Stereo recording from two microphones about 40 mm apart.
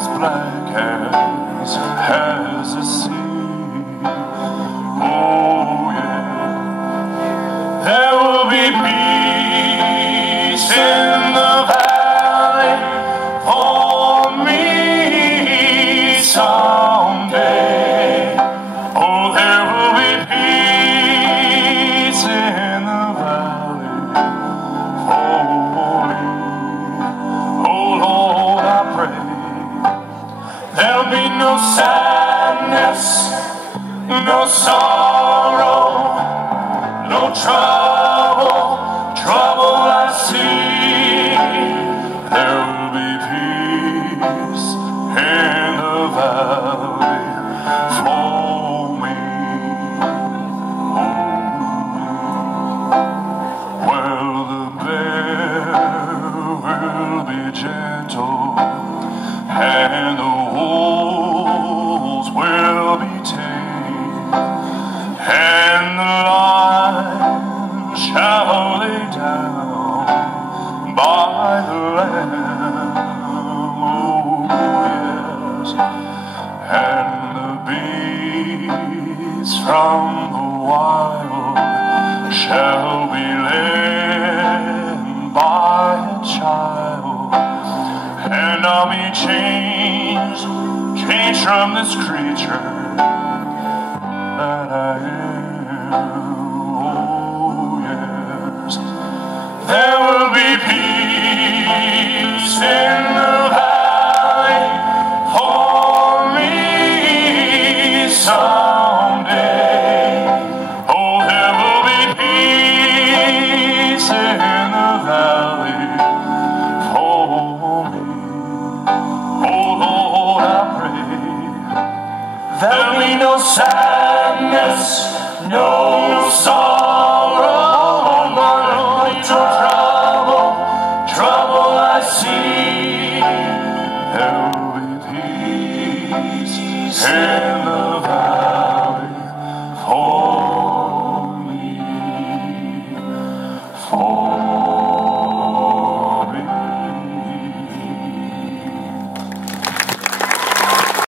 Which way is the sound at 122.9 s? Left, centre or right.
Right.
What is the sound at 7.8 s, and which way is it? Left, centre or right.
Music, right.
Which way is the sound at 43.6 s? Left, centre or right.
Right.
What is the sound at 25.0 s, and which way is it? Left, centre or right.
Music, right.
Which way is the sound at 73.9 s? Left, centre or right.
Right.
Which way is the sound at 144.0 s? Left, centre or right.
Right.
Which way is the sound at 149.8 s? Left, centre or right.
Left.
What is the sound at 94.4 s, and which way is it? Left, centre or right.
Music, right.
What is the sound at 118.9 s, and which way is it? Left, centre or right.
Music, right.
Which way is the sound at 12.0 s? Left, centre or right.
Right.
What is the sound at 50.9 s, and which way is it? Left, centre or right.
Music, right.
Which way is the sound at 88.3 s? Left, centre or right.
Right.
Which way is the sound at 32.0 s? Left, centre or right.
Right.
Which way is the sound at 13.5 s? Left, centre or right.
Right.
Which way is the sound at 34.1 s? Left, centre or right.
Right.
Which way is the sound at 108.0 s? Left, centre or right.
Right.